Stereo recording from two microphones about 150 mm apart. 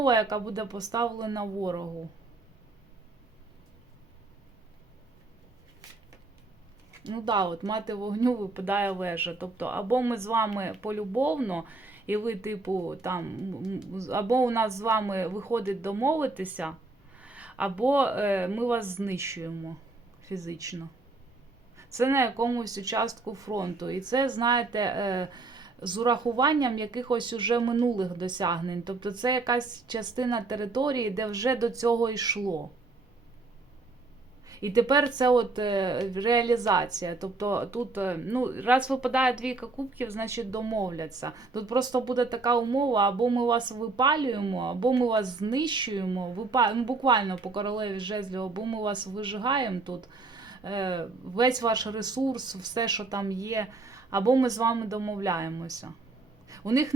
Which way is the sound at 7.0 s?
30° right (ahead or behind).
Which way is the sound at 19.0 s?
15° right (ahead or behind).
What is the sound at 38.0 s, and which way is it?
Speech, 15° right (ahead or behind).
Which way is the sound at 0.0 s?
25° right (ahead or behind).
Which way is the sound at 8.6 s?
10° right (ahead or behind).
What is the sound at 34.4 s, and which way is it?
Speech, 25° right (ahead or behind).